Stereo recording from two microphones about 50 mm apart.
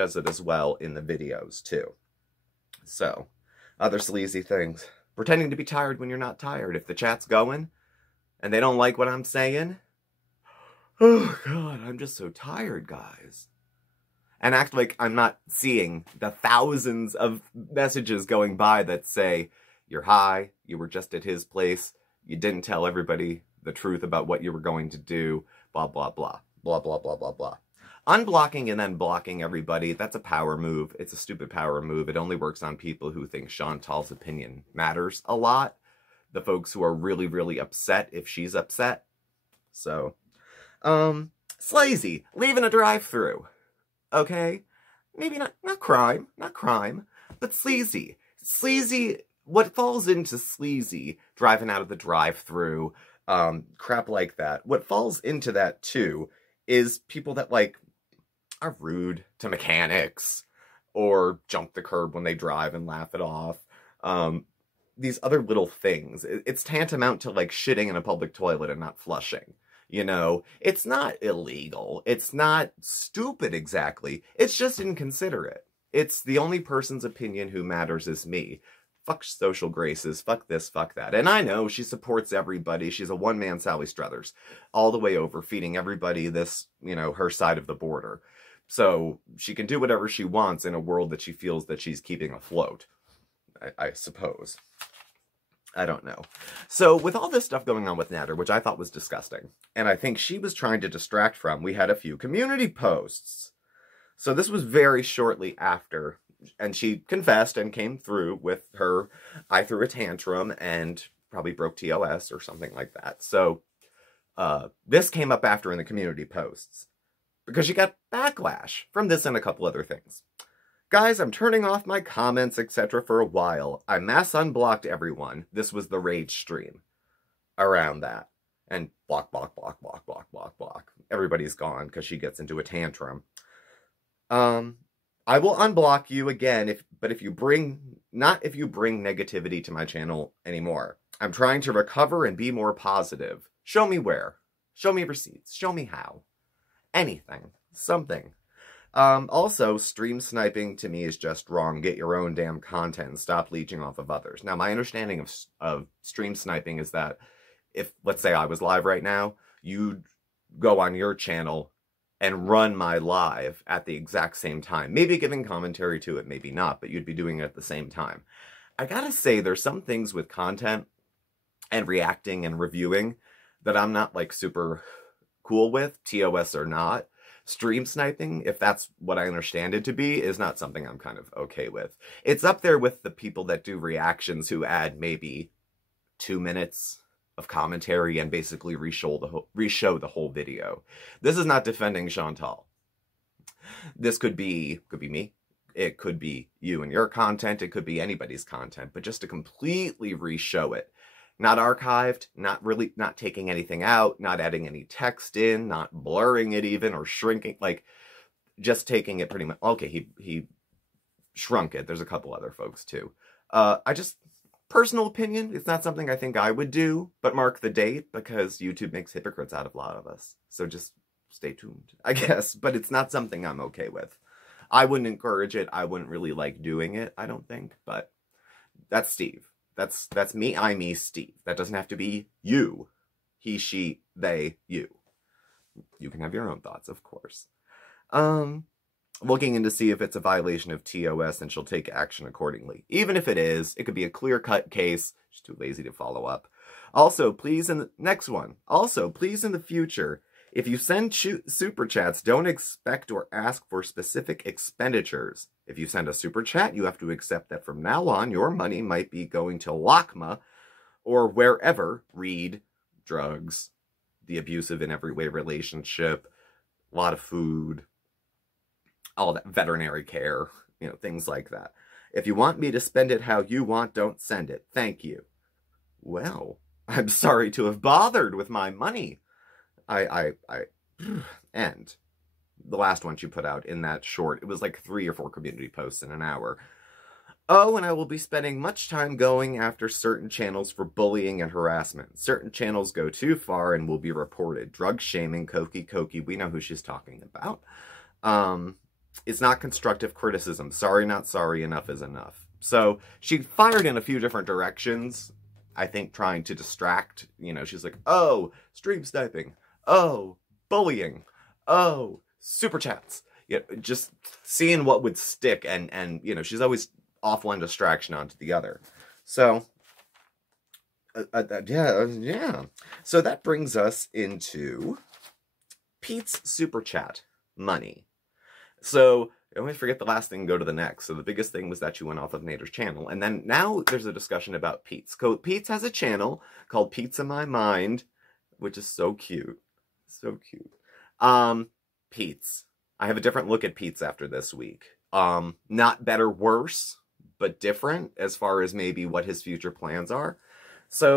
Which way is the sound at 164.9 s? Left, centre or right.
Left.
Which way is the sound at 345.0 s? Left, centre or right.
Centre.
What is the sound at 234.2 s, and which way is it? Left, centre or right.
Speech, left.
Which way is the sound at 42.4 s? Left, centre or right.
Left.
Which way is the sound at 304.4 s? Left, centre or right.
Left.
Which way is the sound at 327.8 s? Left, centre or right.
Centre.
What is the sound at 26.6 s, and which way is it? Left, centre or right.
Speech, centre.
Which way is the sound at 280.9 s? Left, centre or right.
Left.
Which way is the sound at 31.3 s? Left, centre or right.
Centre.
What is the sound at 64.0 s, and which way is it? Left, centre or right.
Speech, left.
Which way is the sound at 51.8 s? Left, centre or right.
Left.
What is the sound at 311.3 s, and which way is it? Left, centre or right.
Speech, left.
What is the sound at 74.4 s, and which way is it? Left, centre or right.
Speech, left.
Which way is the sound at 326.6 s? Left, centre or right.
Centre.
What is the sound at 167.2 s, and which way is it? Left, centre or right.
Speech, left.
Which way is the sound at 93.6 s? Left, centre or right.
Centre.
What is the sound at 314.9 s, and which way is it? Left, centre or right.
Speech, left.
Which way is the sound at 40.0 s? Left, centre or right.
Centre.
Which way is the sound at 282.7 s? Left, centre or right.
Left.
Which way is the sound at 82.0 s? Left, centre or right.
Centre.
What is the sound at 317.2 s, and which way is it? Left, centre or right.
Speech, centre.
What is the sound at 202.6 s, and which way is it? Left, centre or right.
Speech, left.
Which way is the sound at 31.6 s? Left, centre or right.
Left.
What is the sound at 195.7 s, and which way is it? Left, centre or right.
Speech, left.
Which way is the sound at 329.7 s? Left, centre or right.
Left.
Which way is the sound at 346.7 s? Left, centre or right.
Centre.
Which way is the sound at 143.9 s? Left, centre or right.
Left.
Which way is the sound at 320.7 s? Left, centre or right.
Left.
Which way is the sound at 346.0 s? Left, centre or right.
Left.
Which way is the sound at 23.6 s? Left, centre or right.
Left.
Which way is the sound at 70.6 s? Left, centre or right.
Centre.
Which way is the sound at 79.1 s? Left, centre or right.
Centre.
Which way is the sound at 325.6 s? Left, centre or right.
Centre.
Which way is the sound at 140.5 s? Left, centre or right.
Left.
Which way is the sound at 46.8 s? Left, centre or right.
Left.